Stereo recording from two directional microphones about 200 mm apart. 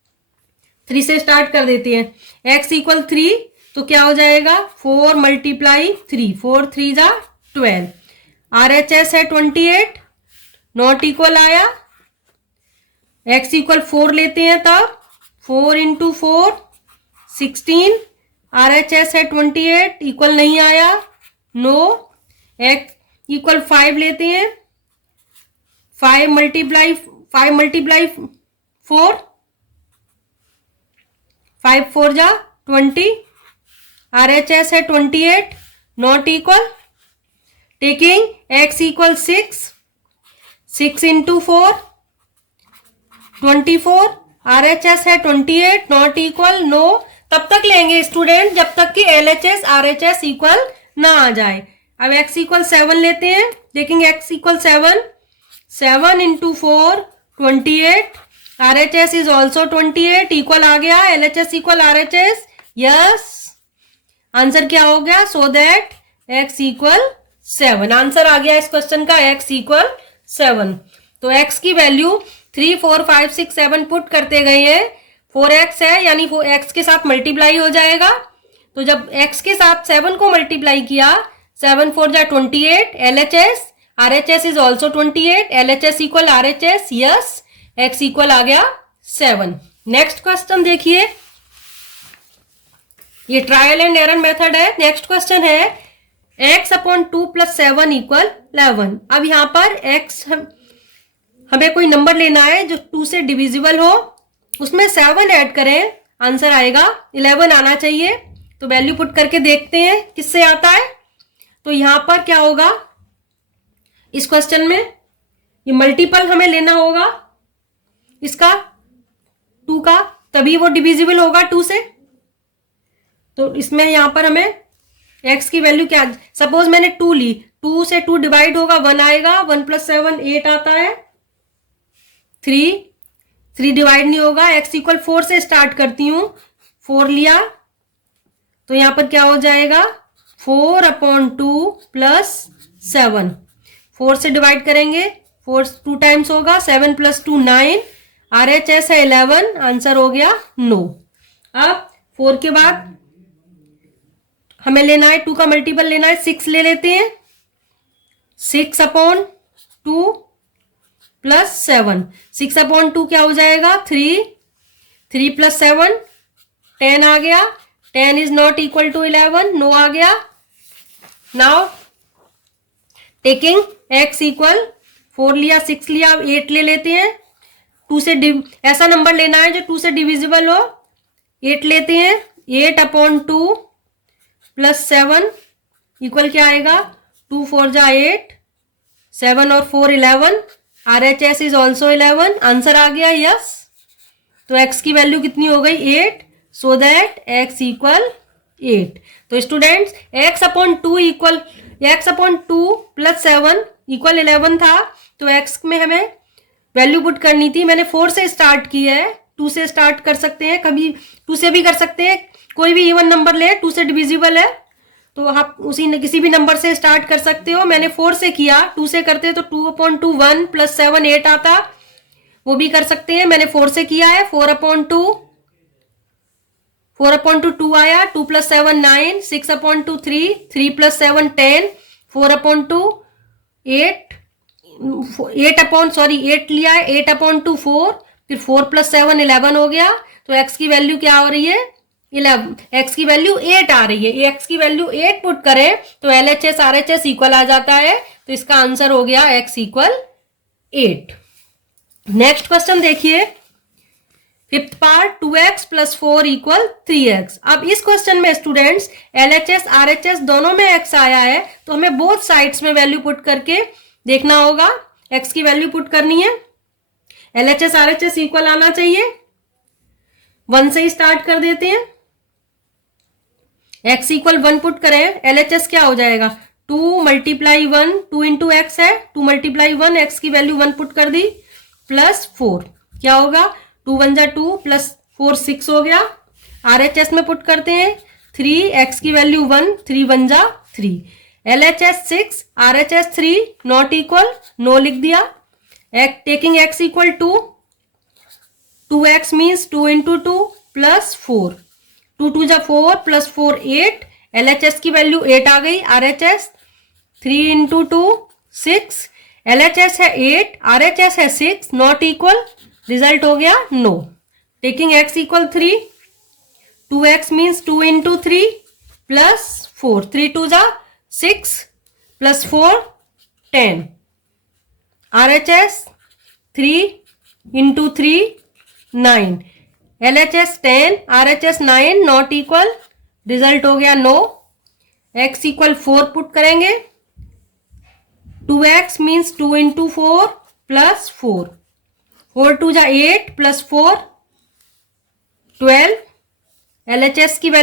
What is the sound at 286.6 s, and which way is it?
Speech, 45° right (ahead or behind).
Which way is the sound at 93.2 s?
35° right (ahead or behind).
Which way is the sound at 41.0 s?
45° right (ahead or behind).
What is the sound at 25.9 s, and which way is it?
Speech, 45° right (ahead or behind).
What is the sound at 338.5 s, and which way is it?
Speech, 45° right (ahead or behind).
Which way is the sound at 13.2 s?
50° right (ahead or behind).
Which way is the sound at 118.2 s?
45° right (ahead or behind).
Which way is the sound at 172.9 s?
45° right (ahead or behind).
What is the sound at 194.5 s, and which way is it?
A woman's voice, 40° right (ahead or behind).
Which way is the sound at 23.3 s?
50° right (ahead or behind).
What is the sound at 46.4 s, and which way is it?
A woman's voice, 40° right (ahead or behind).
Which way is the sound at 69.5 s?
30° right (ahead or behind).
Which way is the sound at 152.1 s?
50° right (ahead or behind).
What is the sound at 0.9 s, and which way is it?
A woman's voice, 50° right (ahead or behind).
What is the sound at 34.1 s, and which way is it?
Speech, 45° right (ahead or behind).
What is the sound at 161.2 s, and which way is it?
Speech, 45° right (ahead or behind).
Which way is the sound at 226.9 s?
45° right (ahead or behind).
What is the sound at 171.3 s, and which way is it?
Speech, 30° right (ahead or behind).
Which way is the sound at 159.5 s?
45° right (ahead or behind).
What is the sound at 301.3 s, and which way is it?
Speech, 50° right (ahead or behind).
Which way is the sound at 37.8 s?
45° right (ahead or behind).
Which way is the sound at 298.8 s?
45° right (ahead or behind).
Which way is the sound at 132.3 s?
45° right (ahead or behind).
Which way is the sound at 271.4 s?
50° right (ahead or behind).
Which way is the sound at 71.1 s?
35° right (ahead or behind).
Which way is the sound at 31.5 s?
45° right (ahead or behind).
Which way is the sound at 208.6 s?
45° right (ahead or behind).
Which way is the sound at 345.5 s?
40° right (ahead or behind).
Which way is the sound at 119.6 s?
45° right (ahead or behind).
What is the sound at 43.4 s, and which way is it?
Speech, 45° right (ahead or behind).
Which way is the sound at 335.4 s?
45° right (ahead or behind).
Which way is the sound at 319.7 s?
45° right (ahead or behind).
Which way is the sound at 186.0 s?
45° right (ahead or behind).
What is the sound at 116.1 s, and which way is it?
A woman's voice, 45° right (ahead or behind).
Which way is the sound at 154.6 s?
45° right (ahead or behind).